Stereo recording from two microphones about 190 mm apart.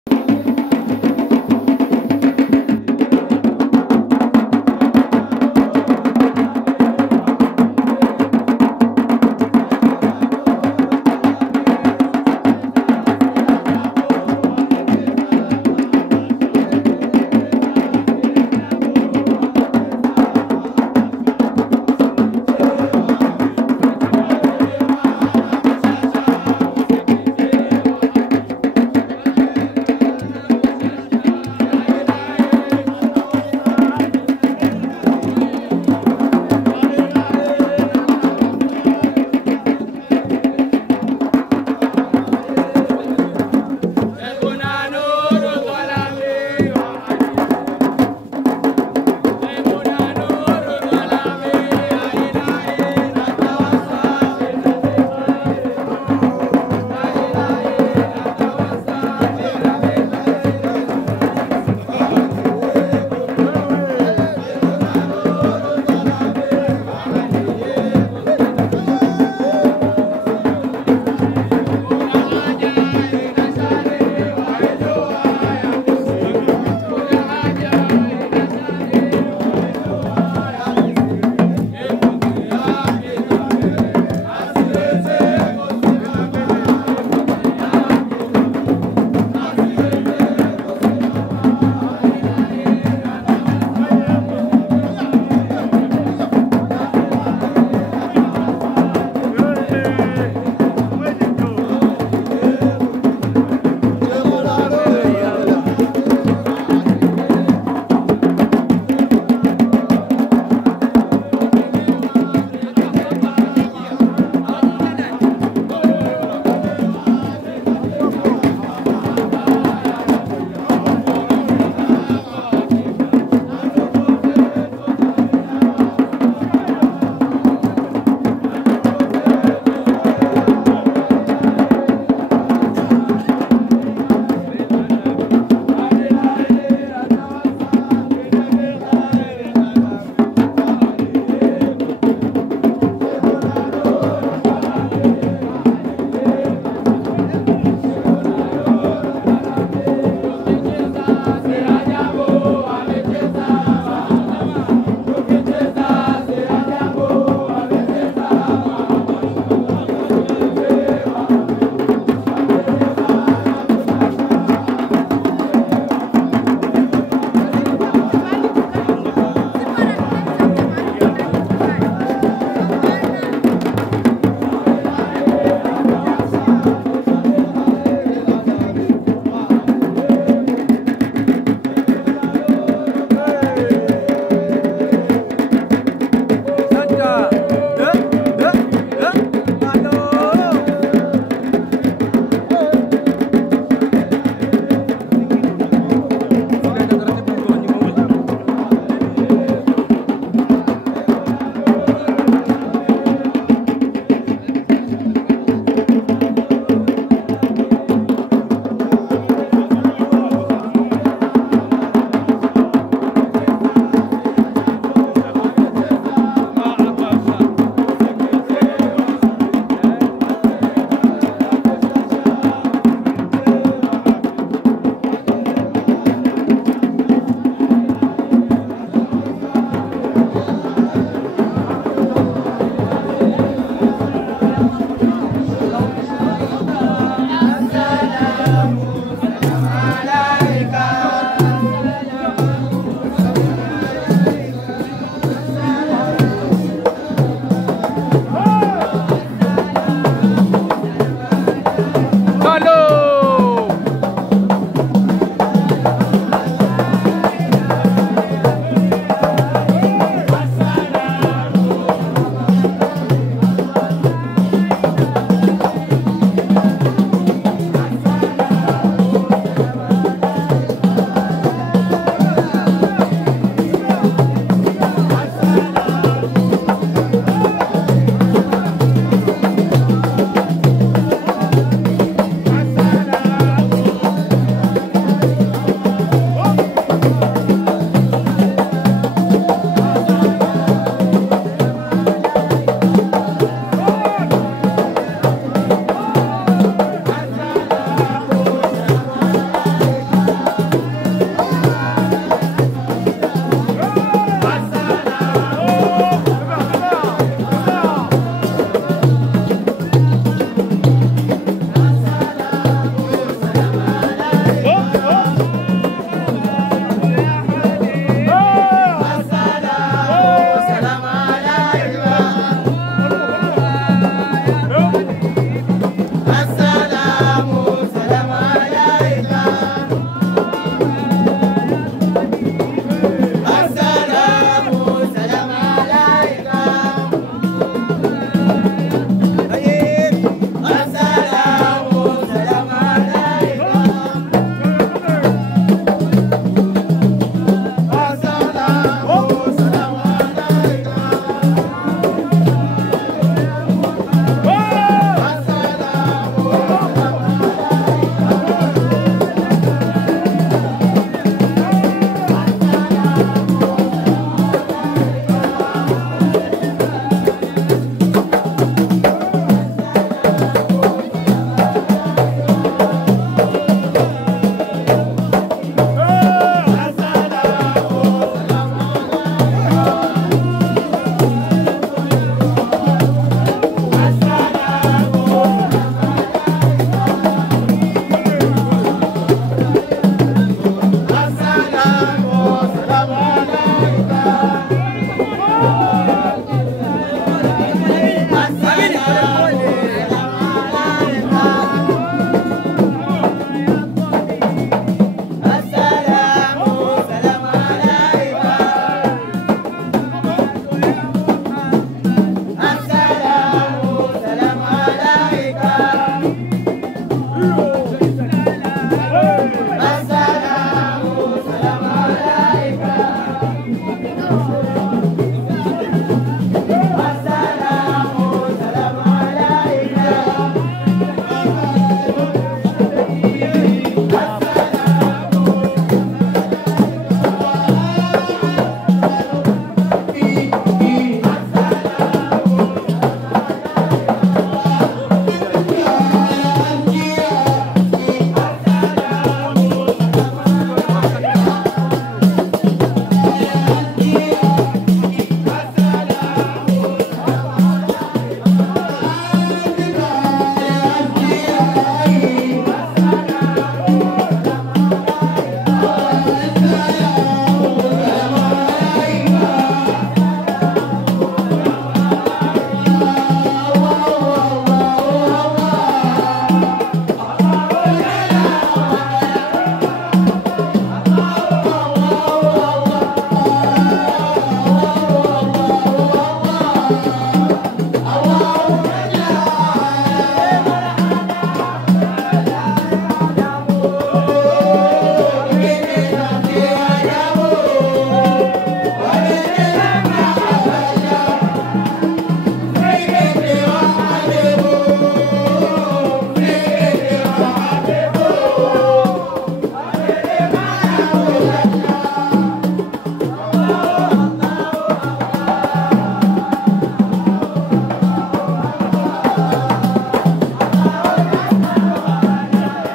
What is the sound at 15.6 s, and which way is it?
Music, 45° left (ahead or behind).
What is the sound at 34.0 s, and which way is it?
Music, 50° right (ahead or behind).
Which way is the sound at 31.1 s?
50° left (ahead or behind).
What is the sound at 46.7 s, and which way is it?
Music, 15° right (ahead or behind).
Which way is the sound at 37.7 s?
20° left (ahead or behind).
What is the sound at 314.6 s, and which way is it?
Music, 40° left (ahead or behind).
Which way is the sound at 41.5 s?
5° right (ahead or behind).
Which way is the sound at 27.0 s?
45° left (ahead or behind).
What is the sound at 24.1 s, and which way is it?
Music, 10° left (ahead or behind).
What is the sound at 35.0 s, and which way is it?
Music, 25° right (ahead or behind).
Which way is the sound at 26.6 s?
30° left (ahead or behind).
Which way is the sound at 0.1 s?
40° left (ahead or behind).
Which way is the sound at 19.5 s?
20° left (ahead or behind).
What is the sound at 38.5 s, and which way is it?
Music, 40° left (ahead or behind).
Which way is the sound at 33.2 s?
35° right (ahead or behind).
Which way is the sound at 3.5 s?
15° left (ahead or behind).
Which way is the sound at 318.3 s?
25° left (ahead or behind).